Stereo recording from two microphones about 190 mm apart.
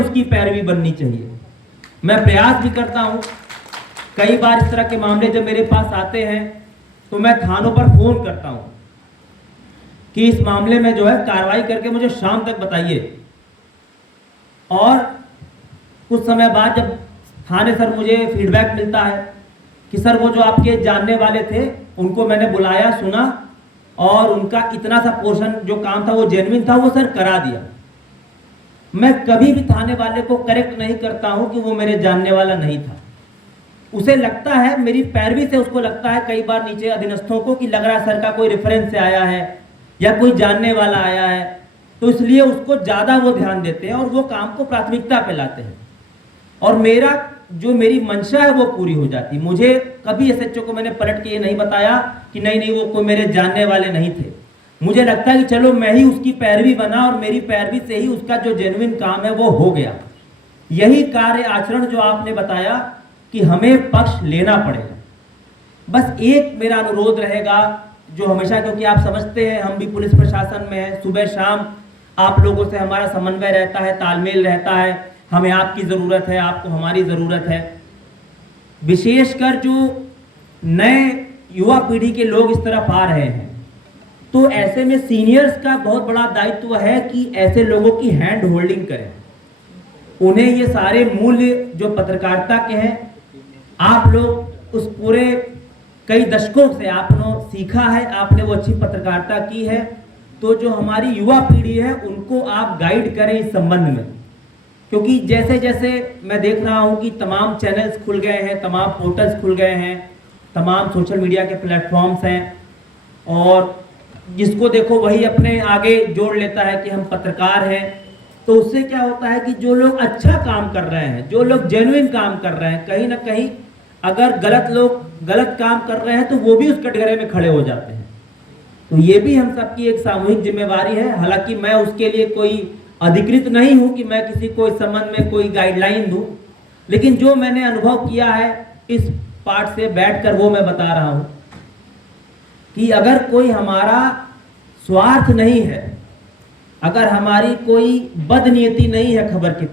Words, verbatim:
उसकी पैरवी बननी चाहिए। मैं प्रयास भी करता हूँ, कई बार इस तरह के मामले जब मेरे पास आते हैं तो मैं थानों पर फोन करता हूँ कि इस मामले में जो है कार्रवाई करके मुझे शाम तक बताइए। और कुछ समय बाद जब थाने सर मुझे फीडबैक मिलता है कि सर वो जो आपके जानने वाले थे उनको मैंने बुलाया, सुना और उनका इतना सा पोर्शन जो काम था वो जेन्युइन था, वो सर करा दिया। मैं कभी भी थाने वाले को करेक्ट नहीं करता हूं कि वो मेरे जानने वाला नहीं था। उसे लगता है, मेरी पैरवी से उसको लगता है कई बार नीचे अधीनस्थों को कि लग रहा है सर का कोई रेफरेंस से आया है या कोई जानने वाला आया है, तो इसलिए उसको ज़्यादा वो ध्यान देते हैं और वो काम को प्राथमिकता पे लाते हैं और मेरा जो मेरी मंशा है वो पूरी हो जाती। मुझे कभी एसएचओ को मैंने पलट के ये नहीं बताया कि नहीं नहीं वो कोई मेरे जानने वाले नहीं थे। मुझे लगता है कि चलो मैं ही उसकी पैरवी बना और मेरी पैरवी से ही उसका जो जेन्युइन काम है वो हो गया। यही कार्य आचरण जो आपने बताया कि हमें पक्ष लेना पड़ेगा। बस एक मेरा अनुरोध रहेगा जो हमेशा, क्योंकि आप समझते हैं हम भी पुलिस प्रशासन में हैं, सुबह शाम आप लोगों से हमारा समन्वय रहता है, तालमेल रहता है, हमें आपकी ज़रूरत है, आपको हमारी ज़रूरत है। विशेषकर जो नए युवा पीढ़ी के लोग इस तरफ आ रहे हैं तो ऐसे में सीनियर्स का बहुत बड़ा दायित्व है कि ऐसे लोगों की हैंड होल्डिंग करें, उन्हें ये सारे मूल्य जो पत्रकारिता के हैं, आप लोग उस पूरे कई दशकों से आपने सीखा है, आपने वो अच्छी पत्रकारिता की है, तो जो हमारी युवा पीढ़ी है उनको आप गाइड करें इस संबंध में। क्योंकि जैसे जैसे मैं देख रहा हूँ कि तमाम चैनल्स खुल गए हैं, तमाम पोर्टल्स खुल गए हैं, तमाम सोशल मीडिया के प्लेटफॉर्म्स हैं और जिसको देखो वही अपने आगे जोड़ लेता है कि हम पत्रकार हैं। तो उससे क्या होता है कि जो लोग अच्छा काम कर रहे हैं, जो लोग जेन्युइन काम कर रहे हैं, कहीं ना कहीं अगर गलत लोग गलत काम कर रहे हैं तो वो भी उस कटघरे में खड़े हो जाते हैं। तो ये भी हम सबकी एक सामूहिक जिम्मेवारी है। हालांकि मैं उसके लिए कोई अधिकृत नहीं हूं कि मैं किसी को इस संबंध में कोई गाइडलाइन दूं, लेकिन जो मैंने अनुभव किया है इस पार्ट से बैठकर वो मैं बता रहा हूं कि अगर कोई हमारा स्वार्थ नहीं है, अगर हमारी कोई बदनीयती नहीं है खबर के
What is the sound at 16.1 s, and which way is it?
A man's voice, 10° left (ahead or behind).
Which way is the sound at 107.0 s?
5° left (ahead or behind).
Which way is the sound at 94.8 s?
5° left (ahead or behind).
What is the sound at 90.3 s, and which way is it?
Speech, 5° left (ahead or behind).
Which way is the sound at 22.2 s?
5° left (ahead or behind).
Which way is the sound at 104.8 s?
10° left (ahead or behind).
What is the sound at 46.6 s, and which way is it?
Speech, 5° left (ahead or behind).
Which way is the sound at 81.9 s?
5° left (ahead or behind).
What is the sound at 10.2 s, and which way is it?
A man's voice, 5° left (ahead or behind).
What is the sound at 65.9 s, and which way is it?
A man's voice, 10° left (ahead or behind).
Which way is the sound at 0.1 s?
5° left (ahead or behind).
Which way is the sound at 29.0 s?
5° left (ahead or behind).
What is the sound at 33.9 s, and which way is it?
A woman's voice, 5° left (ahead or behind).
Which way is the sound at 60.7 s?
10° left (ahead or behind).